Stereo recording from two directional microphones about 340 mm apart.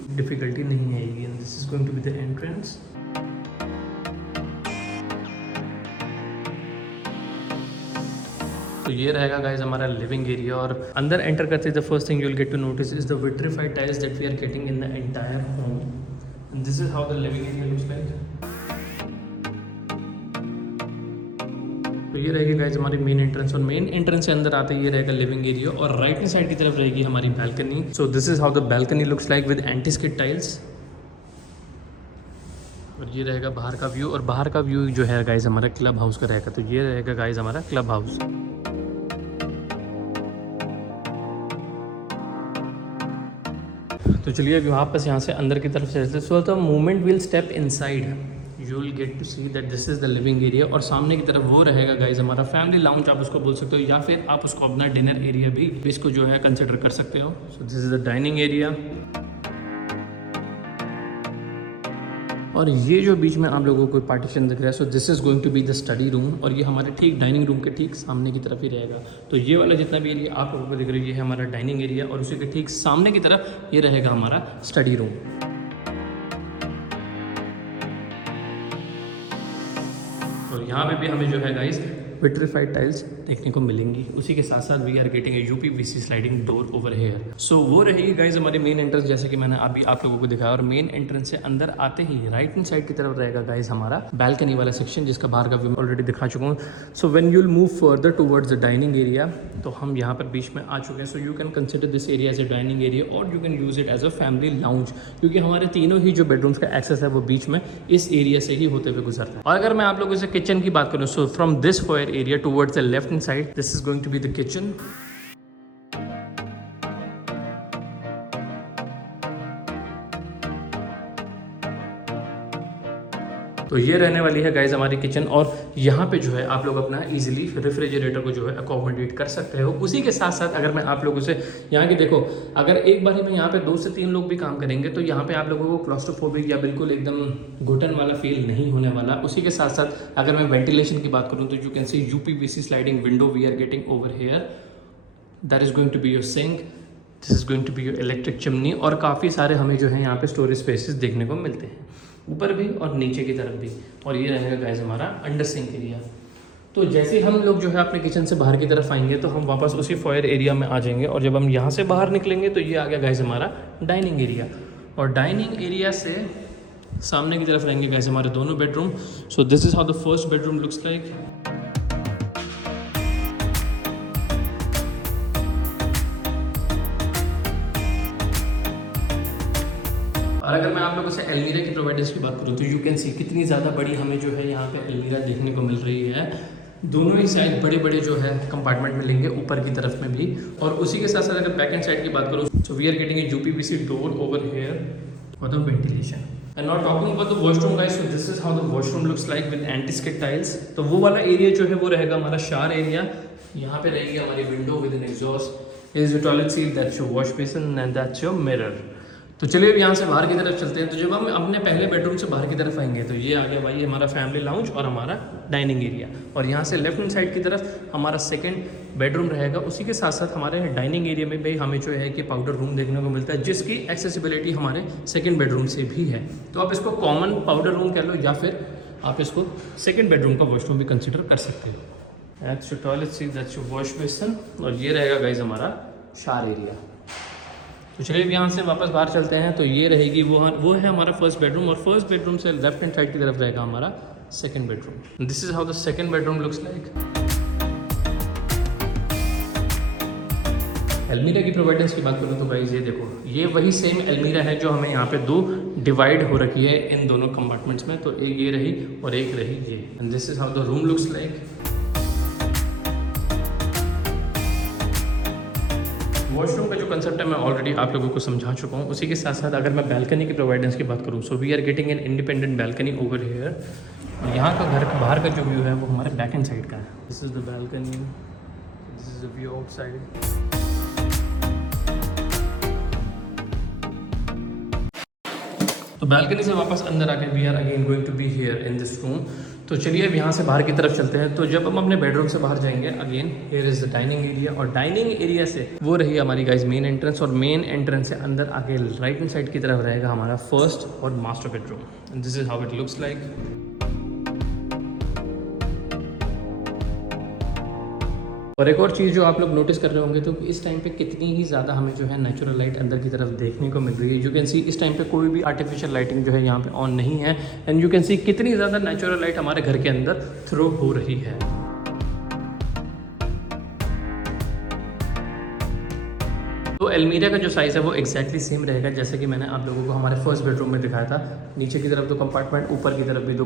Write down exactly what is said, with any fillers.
Difficulty नहीं आएगी। And this is going to be the entrance. तो ये रहेगा गाइज हमारा लिविंग एरिया। और अंदर एंटर करते the first thing you will get to notice is the vitrified tiles that we are getting in the entire home. And this is how the living area looks like. तो ये रहेगी guys हमारी main entrance. और main entrance से अंदर आते ये रहेगा लिविंग एरिया और राइट हैंड साइड की तरफ रहेगी हमारी balcony. So this is how the balcony looks like with anti skid tiles. और ये रहेगा बाहर का व्यू। और बाहर का व्यू जो है गाइज हमारा क्लब हाउस का रहेगा। तो ये रहेगा गाइज हमारा क्लब हाउस। तो चलिए अभी वापस यहाँ से अंदर की तरफ से। So the moment will step inside you will get to see that this is the living area. और सामने की तरफ वो रहेगा गाइज हमारा फैमिली लाउंज आप उसको बोल सकते हो, या फिर आप उसको अपना डिनर एरिया भी इसको जो है कंसिडर कर सकते हो। So this is the dining area. और ये जो बीच में आप लोगों को पार्टीशन दिख रहा है, so this is going to be the study room. और ये हमारे ठीक डाइनिंग रूम के ठीक सामने की तरफ ही रहेगा। तो ये वाला जितना भी एरिया आप लोगों को दिख रही है, ये है हमारा डाइनिंग एरिया और उसी के ठीक सामने की तरफ ये रहेगा हमारा स्टडी रूम। और यहाँ पे भी हमें जो है गाइस विट्रिफाइड टाइल्स देखने को मिलेंगी। उसी के साथ साथ we are getting a UPVC sliding door over here. सो वो रहेगी गाइज हमारी मेन एंट्रेंस, जैसे कि मैंने अभी आप लोगों को दिखाया। और मेन एंट्रेंस से अंदर आते ही राइट हैंड साइड की तरफ रहेगा गाइज हमारा बैल्कनी वाला सेक्शन, जिसका बाहर का व्यू ऑलरेडी दिखा चुका हूँ। So when you will move further towards the dining area, तो हम यहाँ पर बीच में आ चुके हैं। So you can consider this area as a dining area और you can use it as a family lounge, क्योंकि हमारे तीनों ही जो बेडरूम्स का एक्सेस है वो बीच में इस एरिया से ही होते हुए गुजरता है। और अगर मैं आप लोगों से किचन की बात करूँ, so from this foyer area towards the left hand side, this is going to be the kitchen. तो ये रहने वाली है गाइज हमारी किचन। और यहाँ पे जो है आप लोग अपना इजीली रेफ्रिजरेटर को जो है अकोमोडेट कर सकते हो। उसी के साथ साथ अगर मैं आप लोगों से यहाँ की देखो, अगर एक बार में यहाँ पे दो से तीन लोग भी काम करेंगे तो यहाँ पे आप लोगों को क्लॉस्ट्रोफोबिक या बिल्कुल एकदम घुटन वाला फील नहीं होने वाला। उसी के साथ साथ अगर मैं वेंटिलेशन की बात करूँ तो you can see UPVC sliding window we are getting over here, that is going to be your sink, this is going to be your electric chimney. और काफ़ी सारे हमें जो है यहाँ पे स्टोरेज स्पेसेस देखने को मिलते हैं, ऊपर भी और नीचे की तरफ भी। और ये रहेगा गाइस हमारा अंडर सिंक एरिया। तो जैसे हम लोग जो है अपने किचन से बाहर की तरफ आएंगे तो हम वापस उसी फॉयर एरिया में आ जाएंगे। और जब हम यहाँ से बाहर निकलेंगे तो ये आ गया गाइस हमारा डाइनिंग एरिया। और डाइनिंग एरिया से सामने की तरफ रहेंगे गाइस हमारे दोनों bedroom. So this is how the first bedroom looks like. और अगर मैं आप लोगों से अलमीरा की प्रोवाइडर्स की बात करूँ तो यू कैन सी कितनी ज़्यादा बड़ी हमें जो है यहाँ पे अलमीरा देखने को मिल रही है। दोनों ही साइड बड़े बड़े जो है कंपार्टमेंट मिलेंगे, ऊपर की तरफ में भी। और उसी के साथ साथ अगर बैक एंड साइड की बात करूँ तो we are getting a UPVC door over here for the ventilation. And not talking about the washroom guys, so this is how the washroom looks like with anti-skid tiles. तो वो वाला area जो है वो रहेगा हमारा शावर एरिया। यहाँ पे रहेगी हमारी window with N exhaust. Is your toilet seat, that's your wash basin and that's your mirror. तो चलिए अब यहाँ से बाहर की तरफ चलते हैं। तो जब हम अपने पहले बेडरूम से बाहर की तरफ आएंगे तो ये आ गया भाई हमारा फैमिली लाउंज और हमारा डाइनिंग एरिया। और यहाँ से लेफ्ट हैंड साइड की तरफ हमारा सेकंड बेडरूम रहेगा। उसी के साथ साथ हमारे डाइनिंग एरिया में भाई हमें जो है कि पाउडर रूम देखने को मिलता है, जिसकी एक्सेसिबिलिटी हमारे सेकेंड बेडरूम से भी है। तो आप इसको कॉमन पाउडर रूम कह लो या फिर आप इसको सेकेंड बेडरूम का वॉशरूम भी कंसिडर कर सकते हो। That's your toilet seat, that's your wash basin. और ये रहेगा गाइज हमारा शावर एरिया। तो चलिए अब यहाँ से वापस बाहर चलते हैं। तो ये रहेगी वो वो है हमारा फर्स्ट बेडरूम। और फर्स्ट बेडरूम से लेफ्ट हैंड साइड की तरफ रहेगा हमारा second bedroom. This is how the second bedroom looks like. अलमीरा की प्रोवाइडेंस की बात करूँ तो गाइस ये देखो, ये वही सेम अलमीरा है जो हमें यहाँ पे दो डिवाइड हो रखी है इन दोनों कंपार्टमेंट्स में। तो एक ये रही और एक रही ये। And this is how the room looks like. Washroom का जो कंसेप्ट है मैं ऑलरेडी आप लोगों को समझा चुका हूँ। उसी के साथ साथ अगर मैं बैल्कनी की प्रोवाइडेंस की बात करूँ, so we are getting an independent balcony over here. यहाँ का घर बाहर का जो व्यू है वो हमारे बैक एंड साइड का है। This is the balcony, this is the view outside. तो बैल्कनी से वापस अंदर आके we are again going to be here in this room. तो चलिए अब यहाँ से बाहर की तरफ चलते हैं। तो जब हम अपने बेडरूम से बाहर जाएंगे again here is the dining area. और डाइनिंग एरिया से वो रही हमारी गाइस मेन एंट्रेंस। और मेन एंट्रेंस से अंदर आगे राइट हैंड साइड की तरफ रहेगा हमारा फर्स्ट और master bedroom. This is how it looks like. और एक और चीज़ जो आप लोग नोटिस कर रहे होंगे तो इस टाइम पे कितनी ही ज़्यादा हमें जो है नेचुरल लाइट अंदर की तरफ देखने को मिल रही है। यू कैन सी इस टाइम पे कोई भी आर्टिफिशियल लाइटिंग जो है यहाँ पे ऑन नहीं है। एंड यू कैन सी कितनी ज़्यादा नेचुरल लाइट हमारे घर के अंदर थ्रो हो रही है। तो अलमीरा का जो साइज़ है वो एक्जैक्टली सेम रहेगा जैसे कि मैंने आप लोगों को हमारे फर्स्ट बेडरूम में दिखाया था। नीचे की तरफ दो कंपार्टमेंट, ऊपर की तरफ भी दो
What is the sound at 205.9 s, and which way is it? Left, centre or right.
A man's voice, centre.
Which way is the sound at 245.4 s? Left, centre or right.
Centre.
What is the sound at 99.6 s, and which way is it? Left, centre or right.
Speech, centre.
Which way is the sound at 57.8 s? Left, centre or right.
Centre.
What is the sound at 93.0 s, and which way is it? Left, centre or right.
Speech, centre.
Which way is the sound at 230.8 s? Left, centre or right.
Centre.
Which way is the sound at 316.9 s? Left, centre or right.
Centre.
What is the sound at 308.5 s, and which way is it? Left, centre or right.
A man's voice, centre.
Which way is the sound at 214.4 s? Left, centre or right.
Centre.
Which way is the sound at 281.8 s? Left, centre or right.
Centre.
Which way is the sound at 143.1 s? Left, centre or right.
Centre.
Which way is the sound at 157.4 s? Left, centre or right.
Centre.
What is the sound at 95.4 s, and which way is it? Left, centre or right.
Speech, centre.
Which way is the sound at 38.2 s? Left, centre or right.
Left.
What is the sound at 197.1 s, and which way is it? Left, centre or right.
A man's voice, centre.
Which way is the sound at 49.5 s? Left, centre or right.
Centre.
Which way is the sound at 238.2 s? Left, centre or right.
Centre.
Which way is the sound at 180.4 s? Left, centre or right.
Centre.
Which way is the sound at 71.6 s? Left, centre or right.
Centre.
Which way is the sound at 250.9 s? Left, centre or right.
Centre.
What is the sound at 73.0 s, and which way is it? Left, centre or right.
A man's voice, centre.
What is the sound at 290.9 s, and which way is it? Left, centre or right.
A man's voice, centre.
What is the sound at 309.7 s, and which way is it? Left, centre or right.
A man's voice, centre.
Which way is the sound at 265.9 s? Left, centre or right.
Centre.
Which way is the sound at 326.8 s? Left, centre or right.
Centre.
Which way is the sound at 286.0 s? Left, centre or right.
Centre.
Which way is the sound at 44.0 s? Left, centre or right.
Centre.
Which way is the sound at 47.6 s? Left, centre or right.
Centre.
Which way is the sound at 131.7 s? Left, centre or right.
Centre.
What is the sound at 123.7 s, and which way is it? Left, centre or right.
Speech, centre.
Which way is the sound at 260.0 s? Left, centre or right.
Centre.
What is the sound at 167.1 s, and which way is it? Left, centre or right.
A man's voice, centre.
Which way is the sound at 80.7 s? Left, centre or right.
Centre.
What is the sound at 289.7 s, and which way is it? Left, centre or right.
A man's voice, centre.